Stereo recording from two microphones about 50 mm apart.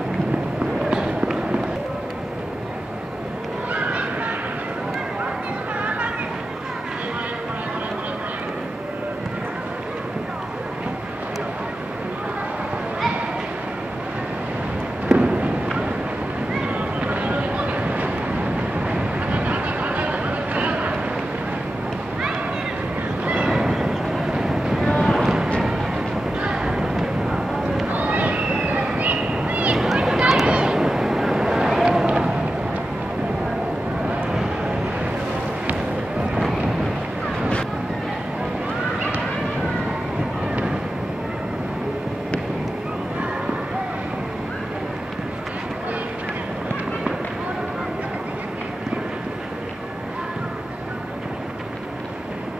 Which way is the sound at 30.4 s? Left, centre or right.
Right.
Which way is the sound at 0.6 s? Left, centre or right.
Right.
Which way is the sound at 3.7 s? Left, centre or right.
Right.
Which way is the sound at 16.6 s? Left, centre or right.
Right.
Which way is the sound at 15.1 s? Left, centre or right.
Right.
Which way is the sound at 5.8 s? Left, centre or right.
Right.